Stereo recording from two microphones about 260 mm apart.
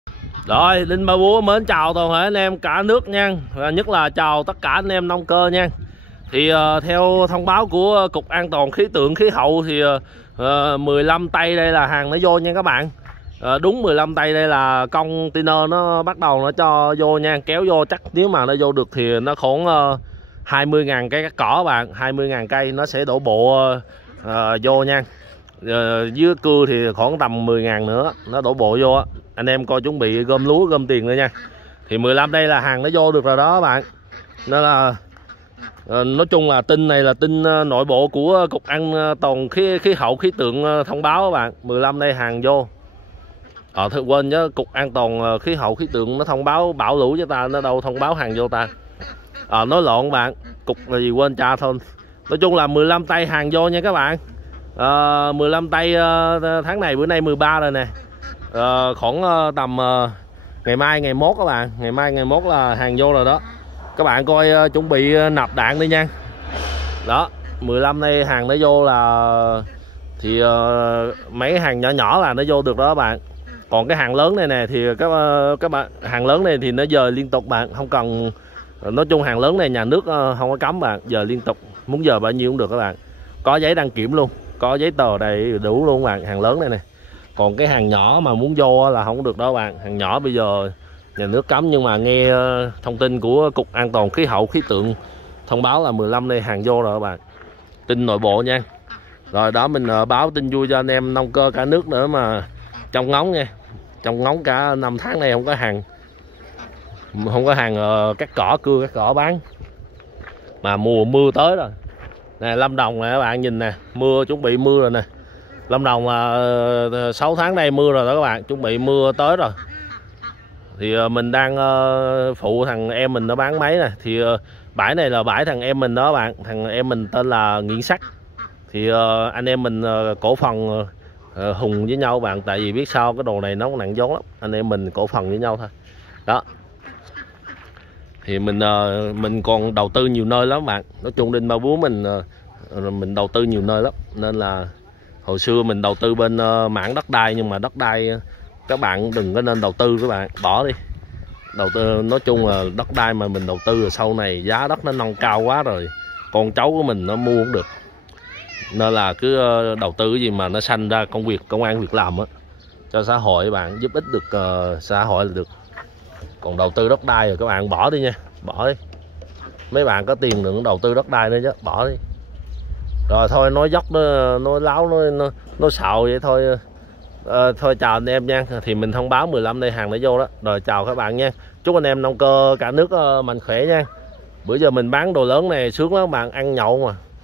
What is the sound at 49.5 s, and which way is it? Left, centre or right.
Speech, centre.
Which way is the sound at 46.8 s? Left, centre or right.
Centre.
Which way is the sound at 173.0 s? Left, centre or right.
Centre.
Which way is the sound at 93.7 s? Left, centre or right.
Centre.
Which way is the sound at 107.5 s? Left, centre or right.
Centre.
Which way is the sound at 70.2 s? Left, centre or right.
Centre.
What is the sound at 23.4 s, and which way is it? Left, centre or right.
Speech, centre.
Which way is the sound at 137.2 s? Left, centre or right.
Left.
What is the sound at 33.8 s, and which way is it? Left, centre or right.
Honk, right.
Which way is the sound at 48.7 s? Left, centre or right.
Right.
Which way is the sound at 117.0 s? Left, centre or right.
Centre.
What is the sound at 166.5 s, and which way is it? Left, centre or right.
Speech, centre.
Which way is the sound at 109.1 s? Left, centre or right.
Right.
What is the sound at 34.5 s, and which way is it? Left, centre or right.
Speech, centre.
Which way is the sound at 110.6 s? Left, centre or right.
Centre.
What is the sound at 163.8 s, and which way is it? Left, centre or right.
Speech, centre.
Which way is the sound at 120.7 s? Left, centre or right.
Centre.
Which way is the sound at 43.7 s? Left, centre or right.
Centre.